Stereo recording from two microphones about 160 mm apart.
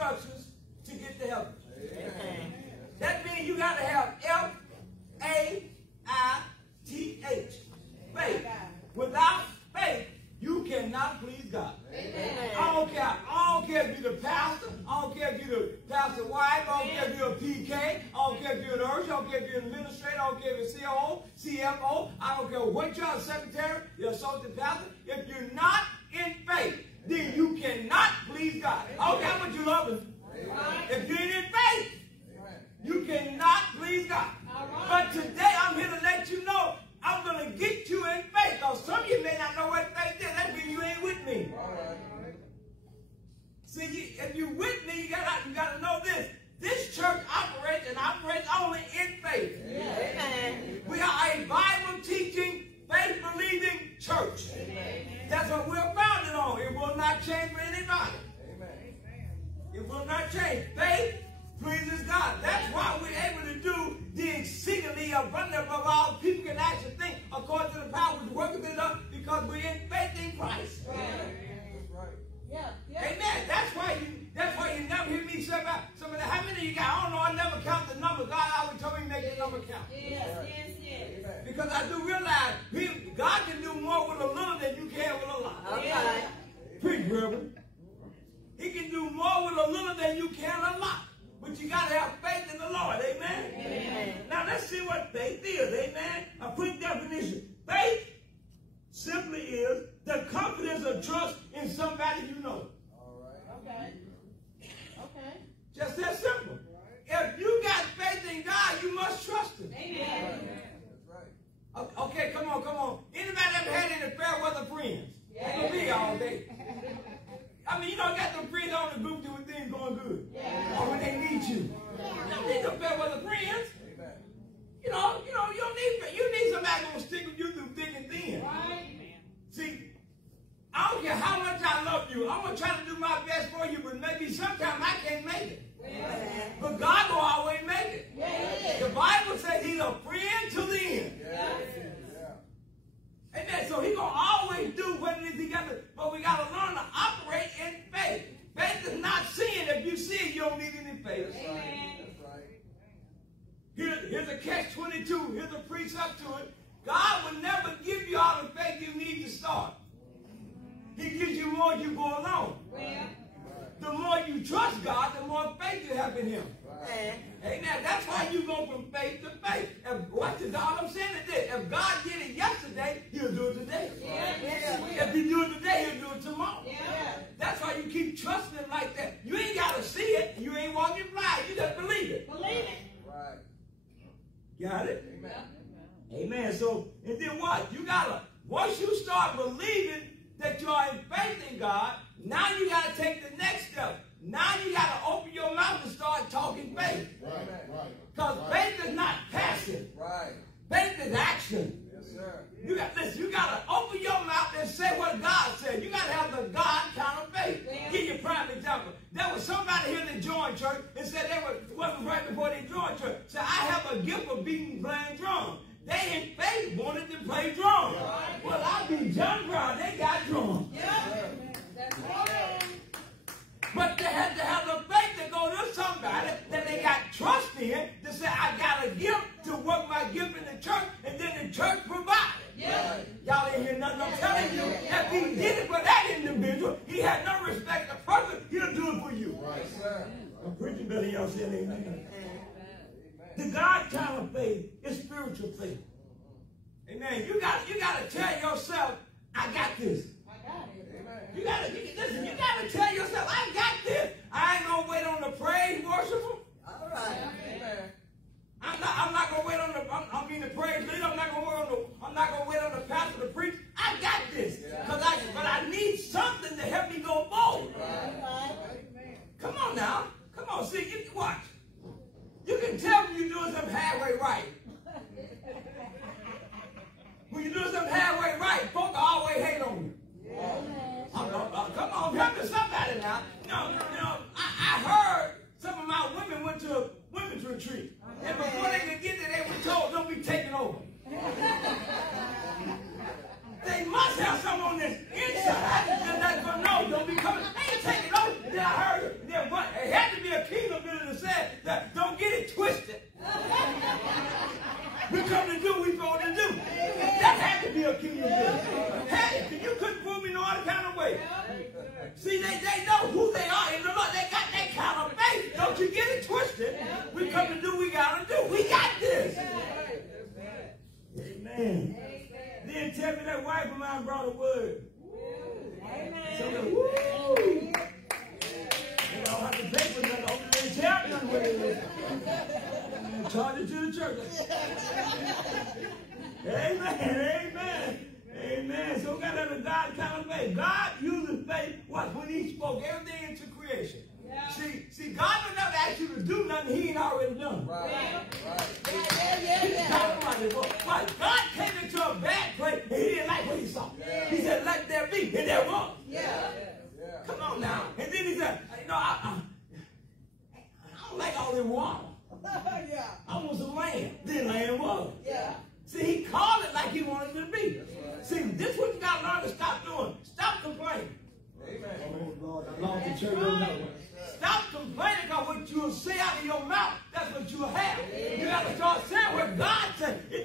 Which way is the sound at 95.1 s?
Centre (ahead or behind).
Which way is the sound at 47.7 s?
Centre (ahead or behind).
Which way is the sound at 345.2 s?
Centre (ahead or behind).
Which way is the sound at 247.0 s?
Centre (ahead or behind).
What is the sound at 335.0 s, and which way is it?
Chatter, 40° right (ahead or behind).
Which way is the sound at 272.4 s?
Centre (ahead or behind).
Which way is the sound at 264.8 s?
Centre (ahead or behind).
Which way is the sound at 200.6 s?
Centre (ahead or behind).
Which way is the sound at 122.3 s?
Centre (ahead or behind).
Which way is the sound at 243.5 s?
Centre (ahead or behind).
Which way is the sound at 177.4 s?
Centre (ahead or behind).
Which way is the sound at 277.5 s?
Centre (ahead or behind).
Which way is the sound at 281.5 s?
Centre (ahead or behind).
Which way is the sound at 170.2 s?
Centre (ahead or behind).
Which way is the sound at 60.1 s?
Centre (ahead or behind).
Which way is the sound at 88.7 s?
Centre (ahead or behind).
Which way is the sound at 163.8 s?
Centre (ahead or behind).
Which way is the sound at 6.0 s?
Centre (ahead or behind).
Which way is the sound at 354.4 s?
Centre (ahead or behind).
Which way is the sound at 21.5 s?
Centre (ahead or behind).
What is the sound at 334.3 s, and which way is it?
Speech, 40° right (ahead or behind).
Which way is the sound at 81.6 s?
Centre (ahead or behind).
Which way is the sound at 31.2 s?
Centre (ahead or behind).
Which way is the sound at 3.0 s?
Centre (ahead or behind).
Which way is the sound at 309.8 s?
Centre (ahead or behind).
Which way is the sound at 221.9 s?
45° left (ahead or behind).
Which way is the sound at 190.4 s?
Centre (ahead or behind).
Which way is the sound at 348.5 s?
Centre (ahead or behind).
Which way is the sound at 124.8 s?
Centre (ahead or behind).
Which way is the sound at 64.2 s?
Centre (ahead or behind).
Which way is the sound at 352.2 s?
Centre (ahead or behind).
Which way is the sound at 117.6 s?
Centre (ahead or behind).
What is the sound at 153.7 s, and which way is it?
Speech, centre (ahead or behind).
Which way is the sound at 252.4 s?
Centre (ahead or behind).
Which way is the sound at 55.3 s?
Centre (ahead or behind).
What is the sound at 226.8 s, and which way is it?
Music, centre (ahead or behind).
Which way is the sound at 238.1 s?
Centre (ahead or behind).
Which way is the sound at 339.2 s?
Centre (ahead or behind).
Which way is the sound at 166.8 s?
15° left (ahead or behind).